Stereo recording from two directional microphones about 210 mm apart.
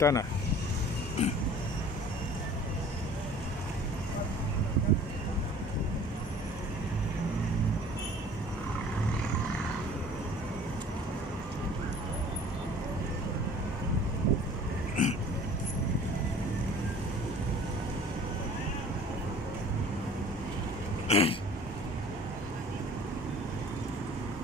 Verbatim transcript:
tanah.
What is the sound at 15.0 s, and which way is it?
Hiccup, 40° left (ahead or behind).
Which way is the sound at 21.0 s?
25° left (ahead or behind).